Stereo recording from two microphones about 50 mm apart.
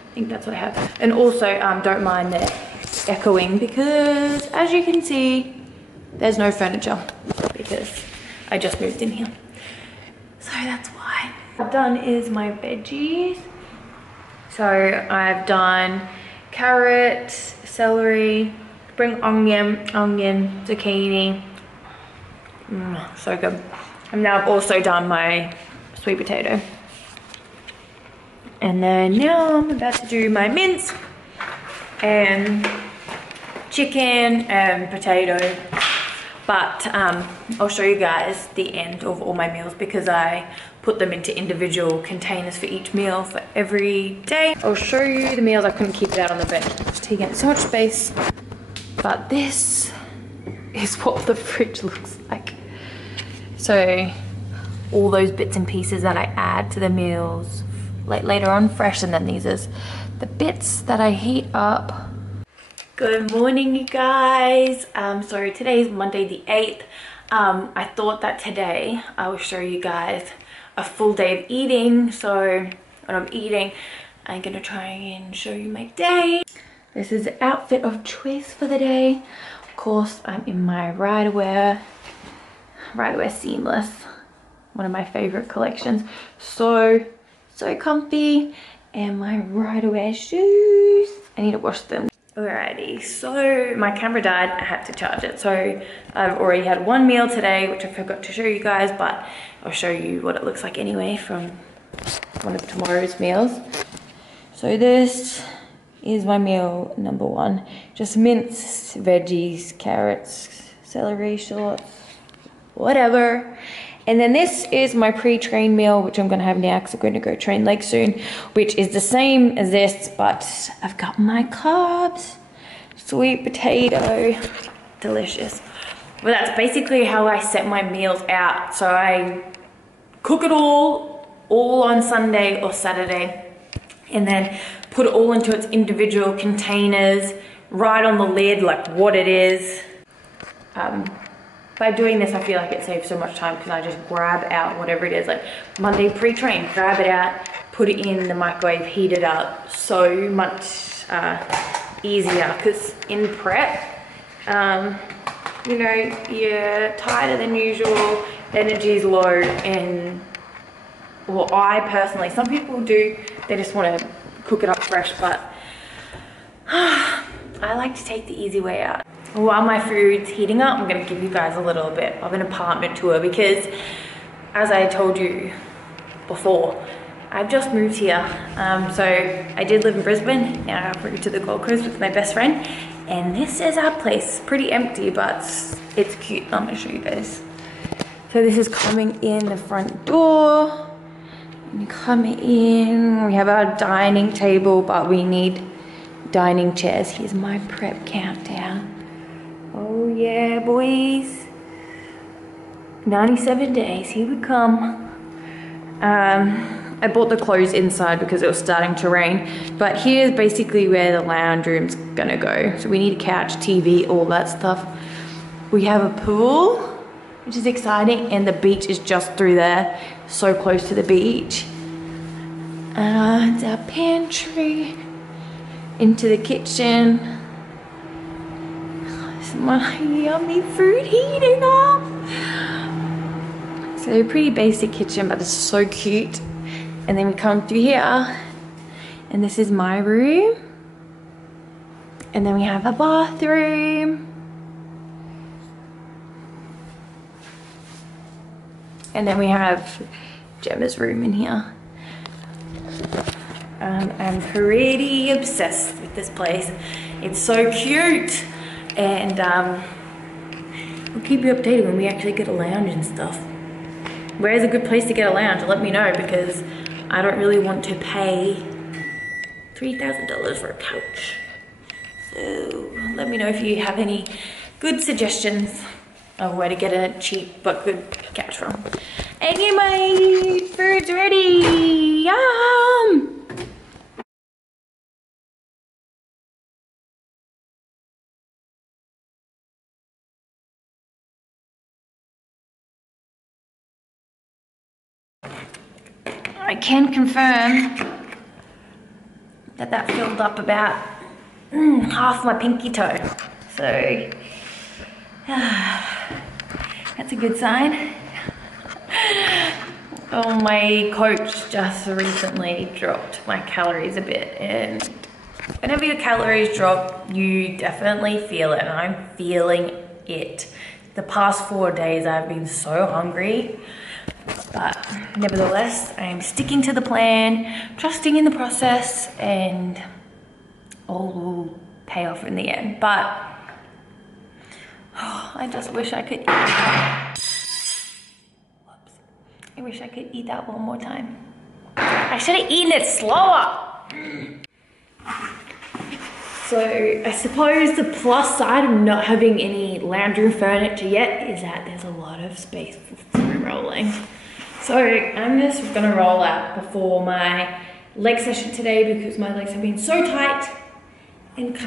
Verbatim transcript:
I think that's what I have. And also um, don't mind the echoing because as you can see, there's no furniture because I just moved in here. So that's why. What I've done is my veggies. So I've done carrot, celery, spring onion, onion, zucchini. Mm, so good. And now I've also done my sweet potato. And then now I'm about to do my mince and chicken and potato. But um, I'll show you guys the end of all my meals because I put them into individual containers for each meal for every day. I'll show you the meals. I couldn't keep it out on the bed. It's taking so much space. But this is what the fridge looks like. So all those bits and pieces that I add to the meals like later on fresh, and then these is the bits that I heat up. Good morning, you guys. Um, so today is Monday the eighth. Um, I thought that today I will show you guys a full day of eating. So when I'm eating, I'm gonna try and show you my day. This is the outfit of choice for the day. Of course, I'm in my Ryderwear, Ryderwear Seamless, one of my favorite collections. So, so comfy. And my Ryderwear shoes. I need to wash them. Alrighty, so my camera died, I had to charge it. So I've already had one meal today, which I forgot to show you guys, but I'll show you what it looks like anyway from one of tomorrow's meals. So this is my meal number one. Just minced veggies, carrots, celery, shallots, whatever. And then this is my pre-train meal, which I'm gonna have now because I'm gonna go train legs soon, which is the same as this, but I've got my carbs, sweet potato, delicious. Well, that's basically how I set my meals out. So I cook it all, all on Sunday or Saturday, and then put it all into its individual containers, write on the lid like what it is. Um, By doing this, I feel like it saves so much time because I just grab out whatever it is, like Monday pre-train, grab it out, put it in the microwave, heat it up. So much uh, easier because in prep, um, you know, you're tighter than usual, energy's low, and well, I personally, some people do, they just want to cook it up fresh, but uh, I like to take the easy way out. While my food's heating up, I'm gonna give you guys a little bit of an apartment tour because, as I told you before, I've just moved here. Um, so I did live in Brisbane, now I've moved to the Gold Coast with my best friend, and this is our place. Pretty empty, but it's cute. I'm gonna show you guys. So this is coming in the front door. You come in, we have our dining table, but we need dining chairs. Here's my prep countdown. Oh yeah, boys. ninety-seven days, here we come. Um, I bought the clothes inside because it was starting to rain, but here's basically where the lounge room's gonna go. So we need a couch, T V, all that stuff. We have a pool, which is exciting, and the beach is just through there, so close to the beach. Uh, it's our pantry, into the kitchen. There's my yummy food heating up. So pretty basic kitchen, but it's so cute. And then we come through here, and this is my room. And then we have a bathroom. And then we have Gemma's room in here. Um, I'm pretty obsessed with this place. It's so cute. And um, we'll keep you updated when we actually get a lounge and stuff. Where's a good place to get a lounge? Let me know, because I don't really want to pay three thousand dollars for a couch. So let me know if you have any good suggestions of where to get a cheap but good couch from. And yeah, my food's ready. Yum! I can confirm that that filled up about mm, half my pinky toe. So uh, that's a good sign. Oh, my coach just recently dropped my calories a bit, and whenever your calories drop, you definitely feel it, and I'm feeling it. The past four days I've been so hungry, but nevertheless, I'm sticking to the plan, trusting in the process, and all will pay off in the end. But oh, I just wish I could eat that. Whoops. I wish I could eat that one more time. I should have eaten it slower. So I suppose the plus side of not having any lounge room furniture yet is that there's a lot of space for foam rolling. So I'm just gonna roll out before my leg session today because my legs have been so tight and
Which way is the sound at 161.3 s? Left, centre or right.
Right.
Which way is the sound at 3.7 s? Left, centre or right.
Centre.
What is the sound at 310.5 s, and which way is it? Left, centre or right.
Speech, right.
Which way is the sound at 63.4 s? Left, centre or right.
Centre.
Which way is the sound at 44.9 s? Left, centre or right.
Right.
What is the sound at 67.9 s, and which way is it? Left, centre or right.
Speech, centre.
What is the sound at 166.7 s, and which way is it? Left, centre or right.
A woman's voice, centre.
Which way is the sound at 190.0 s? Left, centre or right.
Centre.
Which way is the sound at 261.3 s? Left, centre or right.
Centre.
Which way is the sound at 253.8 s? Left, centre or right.
Centre.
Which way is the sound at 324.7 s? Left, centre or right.
Right.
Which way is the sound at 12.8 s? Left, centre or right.
Right.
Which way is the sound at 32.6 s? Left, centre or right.
Centre.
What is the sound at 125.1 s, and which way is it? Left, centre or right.
Speech, centre.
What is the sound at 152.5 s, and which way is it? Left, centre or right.
Speech, right.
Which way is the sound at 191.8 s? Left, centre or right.
Centre.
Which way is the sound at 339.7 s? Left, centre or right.
Centre.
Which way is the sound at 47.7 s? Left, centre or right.
Right.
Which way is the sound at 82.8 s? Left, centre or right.
Centre.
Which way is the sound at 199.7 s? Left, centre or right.
Centre.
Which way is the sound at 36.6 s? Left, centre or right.
Centre.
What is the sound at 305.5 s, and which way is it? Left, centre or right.
Gasp, centre.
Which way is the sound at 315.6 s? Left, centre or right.
Right.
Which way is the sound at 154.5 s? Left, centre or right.
Right.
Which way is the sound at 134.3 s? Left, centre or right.
Right.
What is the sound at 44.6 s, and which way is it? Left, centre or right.
Speech, right.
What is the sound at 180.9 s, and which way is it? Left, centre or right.
Speech, centre.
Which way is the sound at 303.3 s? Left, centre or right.
Right.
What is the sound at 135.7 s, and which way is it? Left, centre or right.
A man's voice, centre.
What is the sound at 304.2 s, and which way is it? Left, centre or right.
Rub, right.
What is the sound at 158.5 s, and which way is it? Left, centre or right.
A woman's voice, right.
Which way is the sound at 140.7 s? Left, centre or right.
Centre.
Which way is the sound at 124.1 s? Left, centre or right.
Right.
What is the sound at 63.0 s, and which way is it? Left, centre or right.
Speech, centre.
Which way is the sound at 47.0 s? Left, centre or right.
Right.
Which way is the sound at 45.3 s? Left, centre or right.
Right.